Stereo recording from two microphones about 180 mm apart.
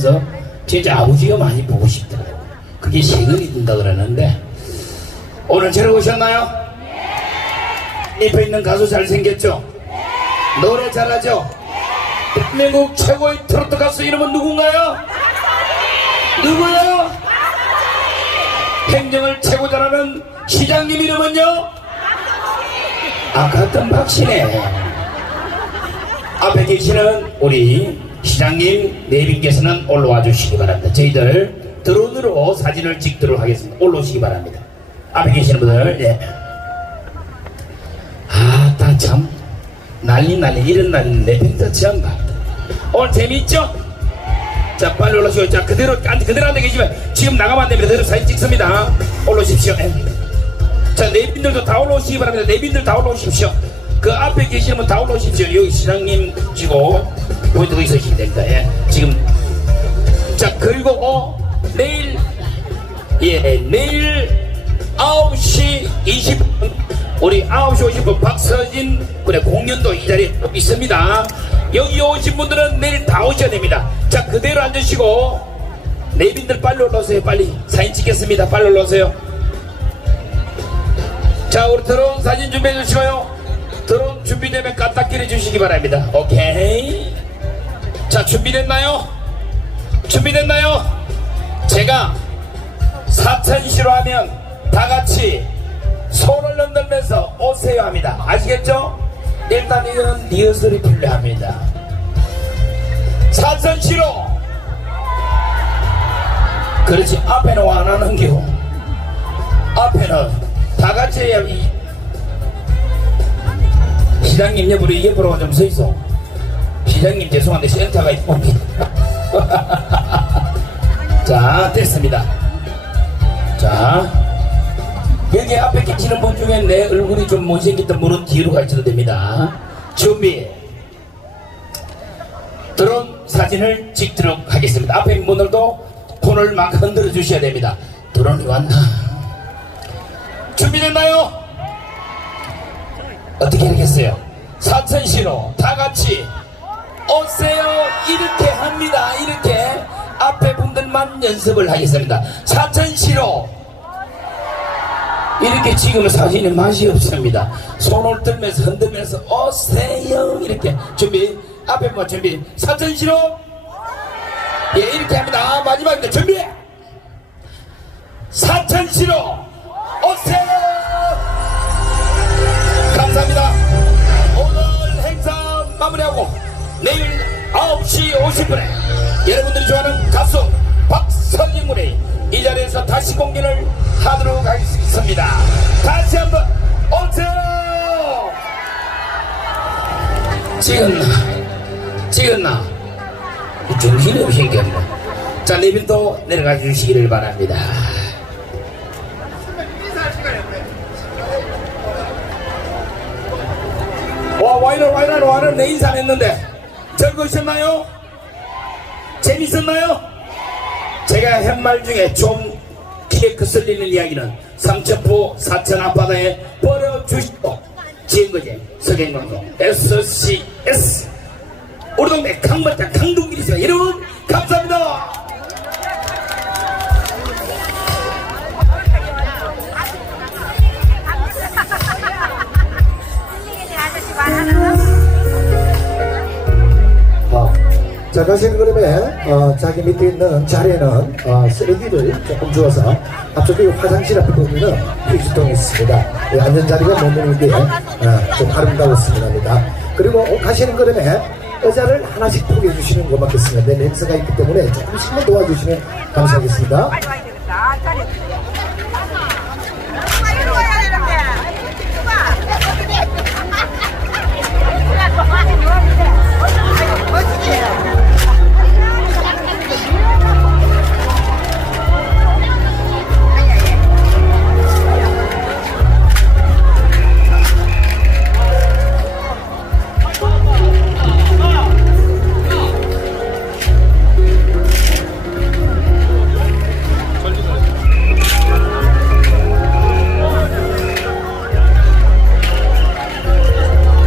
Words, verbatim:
그래서 진짜 아버지가 많이 보고 싶더라고요. 그게 생각이 든다 그러는데 오늘 잘 오셨나요? 네. 옆에 있는 가수 잘생겼죠? 네. 노래 잘하죠? 네. 대한민국 최고의 트로트 가수 이름은 누군가요? 박서리. 누구요? 박서리. 행정을 최고 잘하는 시장님 이름은요? 박서리. 아 같은 박씨네. 앞에 계시는 우리 시장님 네 분께서는 올라와 주시기 바랍니다. 저희들 드론으로 사진을 찍도록 하겠습니다. 올라오시기 바랍니다. 앞에 계시는 분들, 예. 아, 다 참 난리 난리 이런 날인데 펜타 처음 봐. 오늘 재밌죠? 자, 빨리 올라오시고, 자, 그대로 그대로 앉아 계시면 지금 나가면 안 됩니다. 그대로 사진 찍습니다. 올라오십시오. 예. 자, 네 분들도 다 올라오시기 바랍니다. 네 분들 다 올라오십시오. 그 앞에 계시는 분 다 올라오십시오. 여기 시장님 지고 포인트 거기 서시면 됩니다. 예. 지금 자 그리고 어 내일 예 내일 아홉 시 이십 분 우리 아홉 시 오십 분 박서진 군의 공연도 이 자리에 있습니다. 여기 오신 분들은 내일 다 오셔야 됩니다. 자 그대로 앉으시고 네 분들 빨리 올라오세요. 빨리 사진 찍겠습니다. 빨리 올라오세요. 자 우리 드론 사진 준비해 주시고요. 드론 준비되면 까딱끼리 주시기 바랍니다. 오케이. 자 준비됐나요? 준비됐나요? 제가 사천시로 하면 다같이 손을 흔들면서 오세요 합니다. 아시겠죠? 일단 이건 리허설이 필요합니다. 사천시로 그렇지. 앞에는 안 하는겨. 앞에는 다같이 해야 이 시장님 옆으로 옆으로 좀 서있어. 시장님 죄송한데 센터가 있습니다. 자 됐습니다. 자 여기 앞에 계시는 분 중에 내 얼굴이 좀 못생겼던 분은 뒤로 가셔도 됩니다. 준비. 드론 사진을 찍도록 하겠습니다. 앞에 있는 분들도 손을 막 흔들어 주셔야 됩니다. 드론이 왔나? 준비됐나요? 어떻게 하겠어요? 사천시로 다같이 오세요 이렇게 합니다. 이렇게 앞에 분들만 연습을 하겠습니다. 사천시로 이렇게 찍으면 사진에 맛이 없습니다. 손을 들면서 흔들면서 오세요 이렇게 준비. 앞에 뭐 준비. 사천시로 예 이렇게 합니다. 마지막입니다. 준비. 사천시로 오세요. 감사합니다. 오늘 행사 마무리하고 내일 아홉 시 오십 분에 여러분들이 좋아하는 가수 박서진 군이 이 자리에서 다시 공연을 하도록 하겠습니다. 다시 한번 오세요. 찍었나? 찍었나? 정신이 없인 게 없나? 자, 네 분도 내려가 주시기를 바랍니다. 와, 와이럴, 와이럴, 와이럴, 내 인사 했는데, 즐거우셨나요? 재밌었나요? 제가 한 말 중에 좀 귀에 거슬리는 이야기는 삼천포 사천 앞바다에 버려주시고, 지은거제, 서경광동, 에스씨에스, 우리 동네 강반장 강동길이세요. 여러분, 감사합니다. 어, 자 가시는 그림에 어, 자기 밑에 있는 자리에는 어, 쓰레기를 조금 주어서 앞쪽에 화장실 앞에 보면은 휴지통이 있습니다. 예, 앉은 자리가 머무는 게 어, 좀 아름다웠습니다. 그리고 어, 가시는 그림에 의자를 하나씩 포개해 주시는 것 같겠습니다. 내 냄새가 있기 때문에 조금씩만 도와주시면 감사하겠습니다.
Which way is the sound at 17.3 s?
40° right (ahead or behind).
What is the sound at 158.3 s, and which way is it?
Music, 20° left (ahead or behind).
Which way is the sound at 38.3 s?
Centre (ahead or behind).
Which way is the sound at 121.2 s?
20° left (ahead or behind).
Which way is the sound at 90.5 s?
5° right (ahead or behind).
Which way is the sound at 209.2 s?
15° left (ahead or behind).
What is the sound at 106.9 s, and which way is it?
Speech, 20° left (ahead or behind).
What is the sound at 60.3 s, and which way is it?
Speech, 5° right (ahead or behind).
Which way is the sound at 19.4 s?
15° left (ahead or behind).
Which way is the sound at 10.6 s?
20° left (ahead or behind).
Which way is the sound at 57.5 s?
5° right (ahead or behind).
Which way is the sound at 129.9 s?
20° left (ahead or behind).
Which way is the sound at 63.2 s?
5° right (ahead or behind).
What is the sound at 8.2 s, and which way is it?
Speech, 20° left (ahead or behind).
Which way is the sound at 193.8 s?
20° left (ahead or behind).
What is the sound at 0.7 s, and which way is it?
Speech, 20° left (ahead or behind).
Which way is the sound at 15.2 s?
35° right (ahead or behind).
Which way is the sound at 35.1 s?
10° left (ahead or behind).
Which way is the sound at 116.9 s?
20° left (ahead or behind).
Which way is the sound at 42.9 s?
5° right (ahead or behind).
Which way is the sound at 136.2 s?
20° left (ahead or behind).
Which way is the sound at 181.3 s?
15° left (ahead or behind).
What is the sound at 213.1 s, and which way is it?
Speech, 15° left (ahead or behind).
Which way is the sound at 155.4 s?
20° left (ahead or behind).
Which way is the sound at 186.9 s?
20° left (ahead or behind).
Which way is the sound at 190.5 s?
20° left (ahead or behind).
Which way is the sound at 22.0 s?
40° right (ahead or behind).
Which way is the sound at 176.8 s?
15° left (ahead or behind).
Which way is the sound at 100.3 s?
20° left (ahead or behind).